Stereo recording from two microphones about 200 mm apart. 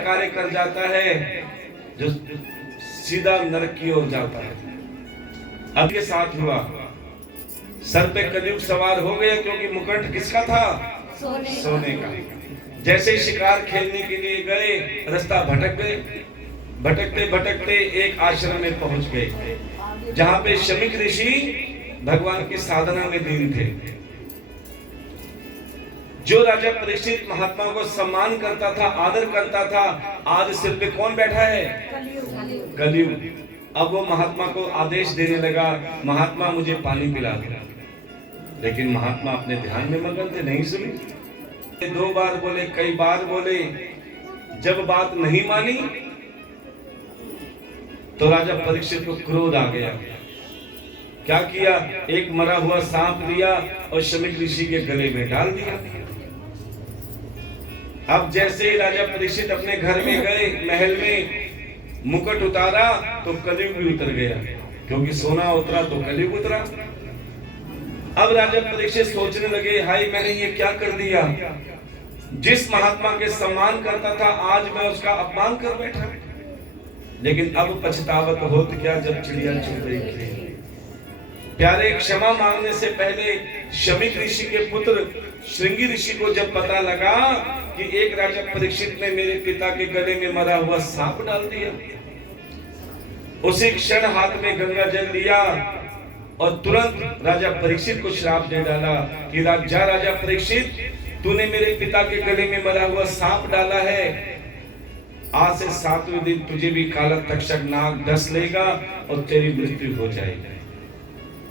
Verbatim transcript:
कार्य कर जाता है जो सीधा नरक की ओर जाता है। अब ये साथ हुआ, सर पे कलयुग सवार हो गया, क्योंकि मुकुट किसका था? सोने, सोने का। जैसे शिकार खेलने के लिए गए, रास्ता भटक गए, भटकते भटकते एक आश्रम में पहुंच गए, जहां पे शमीक ऋषि भगवान की साधना में लीन थे। जो राजा परीक्षित महात्मा को सम्मान करता था, आदर करता था, आज सिर पे कौन बैठा है? कलयुग। अब वो महात्मा को आदेश देने लगा, महात्मा मुझे पानी पिला दो। लेकिन महात्मा अपने ध्यान में मगन थे, नहीं सुनी। दो बार बोले, कई बार बोले, जब बात नहीं मानी तो राजा परीक्षित को क्रोध आ गया। क्या किया? एक मरा हुआ सांप लिया और शमीक ऋषि के गले में डाल दिया। अब जैसे ही राजा परीक्षित अपने घर में गए, महल में मुकुट उतारा तो कलयुग भी उतर गया, क्योंकि सोना उतरा तो कलयुग उतरा। अब राजा परीक्षित सोचने लगे, हाय मैंने ये क्या कर दिया? जिस महात्मा के सम्मान करता था, आज मैं उसका अपमान कर बैठा। लेकिन अब पछतावत होत क्या, जब चिड़िया चुग गई थी। प्यारे, क्षमा मांगने से पहले शमीक ऋषि के पुत्र श्रृंगी ऋषि को जब पता लगा कि एक राजा परीक्षित ने मेरे पिता के गले में मरा हुआ सांप डाल दिया, उसी क्षण हाथ में गंगा जल लिया और तुरंत राजा परीक्षित को श्राप दे डाला कि राजा राजा परीक्षित, तूने मेरे पिता के गले में मरा हुआ सांप डाला है, आज से सातवें दिन तुझे भी काला तक्षक नाग डस लेगा और तेरी मृत्यु हो जाएगी।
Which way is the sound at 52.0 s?
55° right (ahead or behind).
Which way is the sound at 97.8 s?
55° right (ahead or behind).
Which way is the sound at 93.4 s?
55° right (ahead or behind).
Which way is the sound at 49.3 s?
55° right (ahead or behind).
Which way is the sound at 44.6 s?
55° right (ahead or behind).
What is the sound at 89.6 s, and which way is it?
A man's voice, 55° right (ahead or behind).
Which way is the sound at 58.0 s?
55° right (ahead or behind).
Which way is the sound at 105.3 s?
55° right (ahead or behind).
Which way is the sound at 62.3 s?
50° right (ahead or behind).